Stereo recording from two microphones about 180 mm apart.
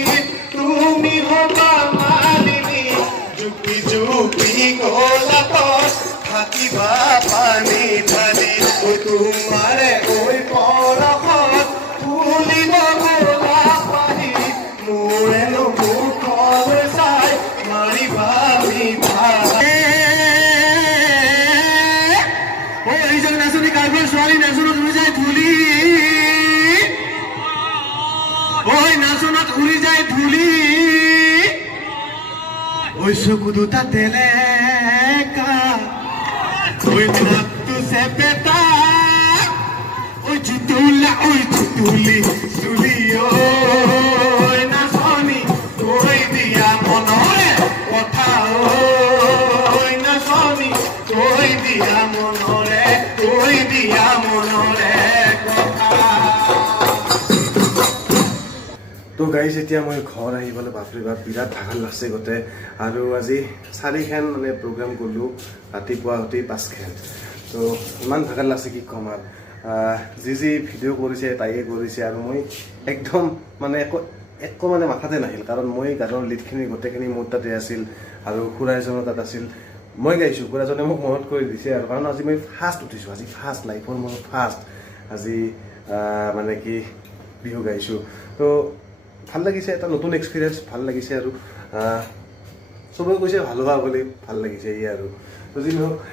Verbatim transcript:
তুমি হবা মালিনী জুপি জুপি গোলাপ থাকিবা পানী ঢালি তোমাৰে ওই পৰশত ফুলিব গোলাপ পাহি মোৰে মুখলৈ চাই মাৰিবা মিঠা এইজন নাচনী কাইবোৰ ছোৱালী নাচনত উৰি যায় ধূলি ওই নাচনত উৰি যায় ধূলি ওই চকু দুটা তেলেকা ওই নাকটো চেপেটা ওই চুতুলা ওই চুতুলি চুলি ওই নাচনী কৈ দিয়া মনৰে কথা ওই নাচনী কৈ দিয়া মনৰে কৈ দিয়া মনৰে কথা। তো গাইজ এতিয়া মই ঘৰ আহি পালোঁ বাপৰে বাপ বিৰাট ভাগৰ লাগছে গোটেই আৰু আজি চাৰিখন মানে প্ৰগ্ৰাম কৰিলোঁ ৰাতিপুৱা উঠি পাঁচখন তো ইমান ভাগৰ লাগছে কি ক'ম আৰু যি যি ভিডিঅ' কৰিছে তাইয়ে কৰিছে আৰু মই একদম মানে একো একো মানে মাথাতে নাহিল কাৰণ মই গানৰ লিডখিনি গোটেইখিনি মোৰ তাতে আছিল আৰু খুৰা এজনৰ তাত আছিল মই গাইছোঁ খুৰাজনে মোক মনত কৰি দিছে আৰু কাৰণ আজি মই ফাৰ্ষ্ট উঠিছোঁ আজি ফাৰ্ষ্ট লাইফৰ মোৰ ফাৰ্ষ্ট আজি মানে কি বিহু গাইছোঁ তো ভাল লাগিছে এটা নতুন এক্সপিৰিয়েঞ্চ ভাল লাগিছে আৰু চবেই কৈছে ভাল হোৱা বুলি ভাল লাগিছে এই আৰু তো যি নহওক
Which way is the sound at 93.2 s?
5° left (ahead or behind).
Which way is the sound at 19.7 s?
65° left (ahead or behind).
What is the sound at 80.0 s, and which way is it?
A man's voice, 10° left (ahead or behind).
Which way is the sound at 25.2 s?
65° left (ahead or behind).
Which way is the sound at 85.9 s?
10° left (ahead or behind).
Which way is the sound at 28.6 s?
60° left (ahead or behind).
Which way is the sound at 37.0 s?
50° left (ahead or behind).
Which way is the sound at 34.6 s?
55° left (ahead or behind).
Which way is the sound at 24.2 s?
55° left (ahead or behind).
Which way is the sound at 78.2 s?
5° left (ahead or behind).